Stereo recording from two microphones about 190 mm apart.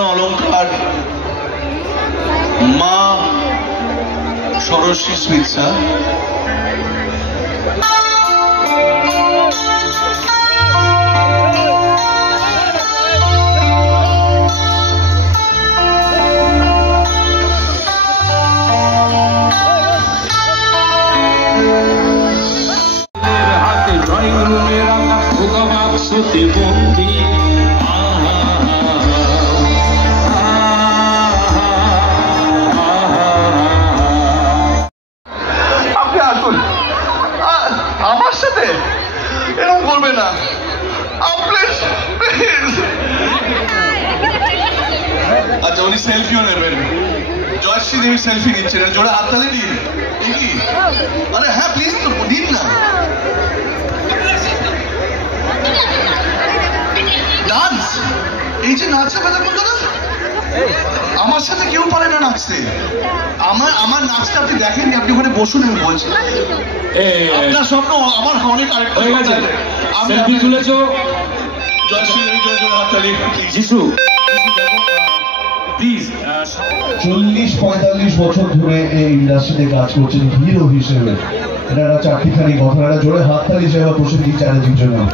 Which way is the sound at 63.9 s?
40° right (ahead or behind).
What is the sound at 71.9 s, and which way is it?
A man's voice, 30° right (ahead or behind).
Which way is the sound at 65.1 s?
20° right (ahead or behind).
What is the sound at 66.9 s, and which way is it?
A man's voice, 25° right (ahead or behind).